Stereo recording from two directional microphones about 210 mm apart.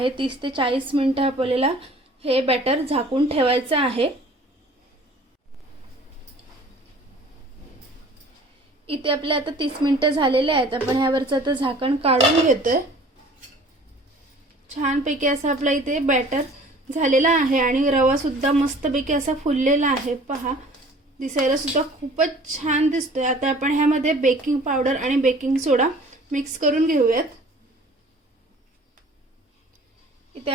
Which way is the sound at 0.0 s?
25° right (ahead or behind).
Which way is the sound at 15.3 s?
35° right (ahead or behind).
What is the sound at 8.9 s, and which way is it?
Speech, 25° right (ahead or behind).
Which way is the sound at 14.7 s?
35° right (ahead or behind).